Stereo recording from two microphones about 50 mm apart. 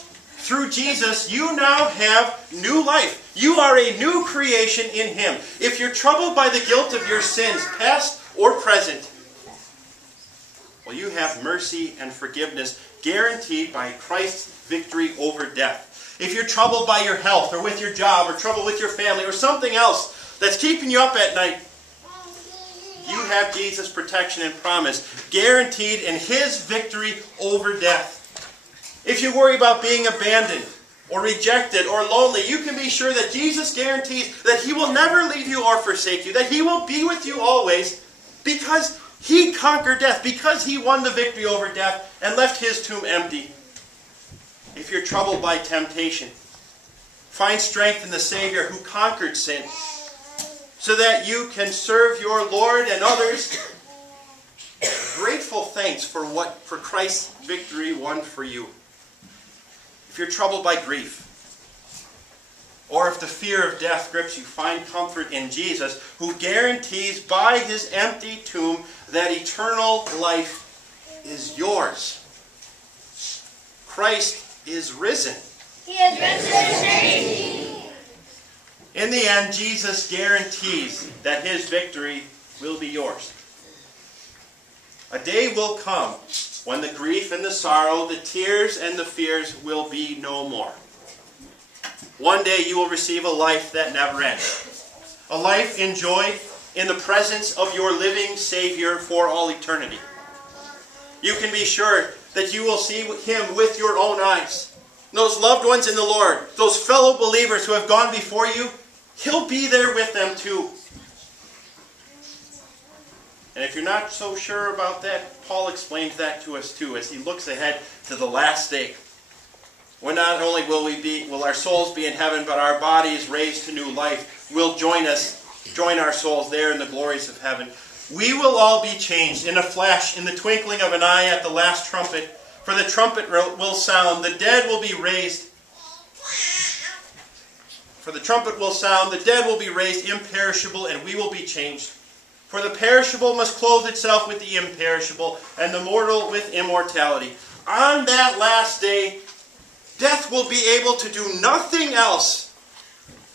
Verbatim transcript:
Through Jesus, you now have new life. You are a new creation in Him. If you're troubled by the guilt of your sins, past or present, well, you have mercy and forgiveness guaranteed by Christ's victory over death. If you're troubled by your health or with your job or trouble with your family or something else that's keeping you up at night, you have Jesus' protection and promise guaranteed in His victory over death. If you worry about being abandoned or rejected or lonely, you can be sure that Jesus guarantees that He will never leave you or forsake you, that He will be with you always because He conquered death, because He won the victory over death and left His tomb empty. If you're troubled by temptation, find strength in the Savior who conquered sin so that you can serve your Lord and others grateful thanks for what for Christ's victory won for you. If you're troubled by grief, or if the fear of death grips you, find comfort in Jesus, who guarantees by His empty tomb that eternal life is yours. Christ is risen. He is risen. In the end, Jesus guarantees that His victory will be yours. A day will come when the grief and the sorrow, the tears and the fears will be no more. One day you will receive a life that never ends. A life enjoyed in the presence of your living Savior for all eternity. You can be sure that you will see Him with your own eyes. Those loved ones in the Lord, those fellow believers who have gone before you, He'll be there with them too. And if you're not so sure about that, Paul explains that to us too as he looks ahead to the last day. When not only will we be, will our souls be in heaven, but our bodies raised to new life will join us, join our souls there in the glories of heaven. We will all be changed in a flash, in the twinkling of an eye at the last trumpet. For the trumpet will sound, the dead will be raised. For the trumpet will sound, the dead will be raised imperishable, and we will be changed. For the perishable must clothe itself with the imperishable, and the mortal with immortality. On that last day, death will be able to do nothing else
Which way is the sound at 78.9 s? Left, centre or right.
Centre.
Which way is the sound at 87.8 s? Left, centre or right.
Centre.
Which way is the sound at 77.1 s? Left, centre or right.
Centre.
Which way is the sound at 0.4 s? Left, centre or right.
Centre.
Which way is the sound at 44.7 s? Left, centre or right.
Centre.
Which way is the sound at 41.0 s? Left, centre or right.
Centre.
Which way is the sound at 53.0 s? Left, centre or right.
Right.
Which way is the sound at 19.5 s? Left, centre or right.
Centre.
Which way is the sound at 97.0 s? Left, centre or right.
Centre.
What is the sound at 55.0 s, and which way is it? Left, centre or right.
A man's voice, centre.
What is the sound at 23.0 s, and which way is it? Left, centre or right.
Speech, centre.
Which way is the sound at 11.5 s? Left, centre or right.
Centre.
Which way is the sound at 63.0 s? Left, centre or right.
Centre.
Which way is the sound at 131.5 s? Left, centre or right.
Centre.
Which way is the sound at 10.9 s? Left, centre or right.
Centre.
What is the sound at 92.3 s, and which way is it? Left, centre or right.
Speech, centre.